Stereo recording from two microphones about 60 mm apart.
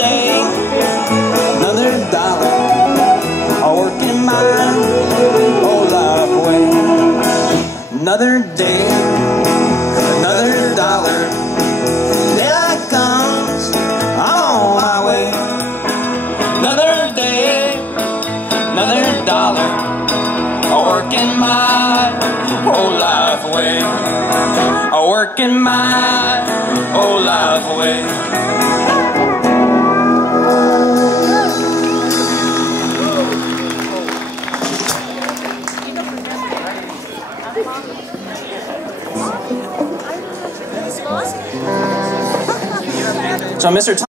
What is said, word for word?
Another dollar, a working my whole life away. Another day, another dollar, daylight comes, I'm on my way. Another day, another dollar, a working my whole life away. A working my whole life away. So Mister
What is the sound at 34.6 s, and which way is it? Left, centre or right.
Music, centre.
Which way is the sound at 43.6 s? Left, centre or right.
Right.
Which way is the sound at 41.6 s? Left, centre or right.
Right.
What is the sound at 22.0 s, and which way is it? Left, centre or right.
Music, left.